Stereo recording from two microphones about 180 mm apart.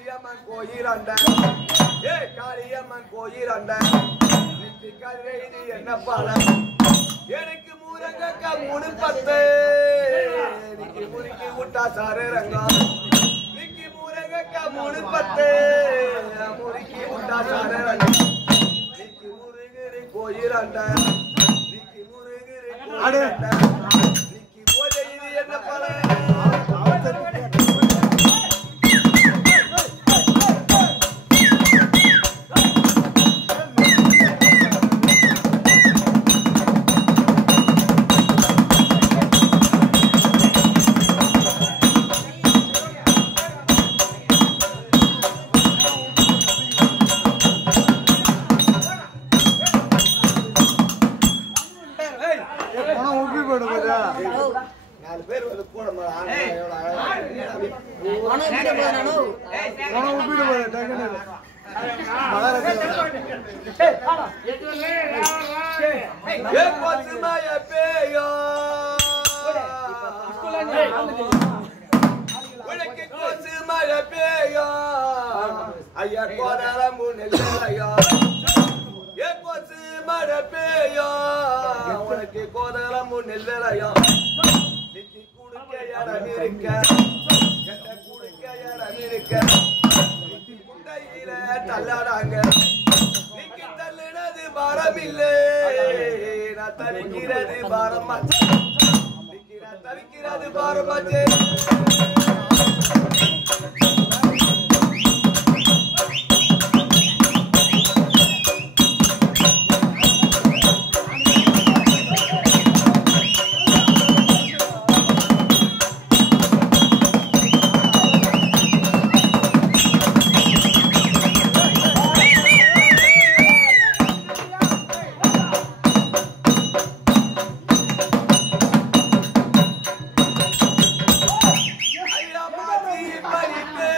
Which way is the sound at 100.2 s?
Centre (ahead or behind).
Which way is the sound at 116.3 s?
5° right (ahead or behind).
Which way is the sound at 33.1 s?
10° right (ahead or behind).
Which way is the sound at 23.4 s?
Centre (ahead or behind).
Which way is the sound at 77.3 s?
20° right (ahead or behind).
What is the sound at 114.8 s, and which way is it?
Percussion, centre (ahead or behind).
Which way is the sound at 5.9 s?
Centre (ahead or behind).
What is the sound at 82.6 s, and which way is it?
Speech, centre (ahead or behind).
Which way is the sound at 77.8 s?
5° right (ahead or behind).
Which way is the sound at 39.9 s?
Centre (ahead or behind).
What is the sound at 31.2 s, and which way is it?
Music, 5° left (ahead or behind).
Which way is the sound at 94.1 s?
Centre (ahead or behind).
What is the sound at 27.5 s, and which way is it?
Music, centre (ahead or behind).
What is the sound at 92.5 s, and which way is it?
Clink, 10° right (ahead or behind).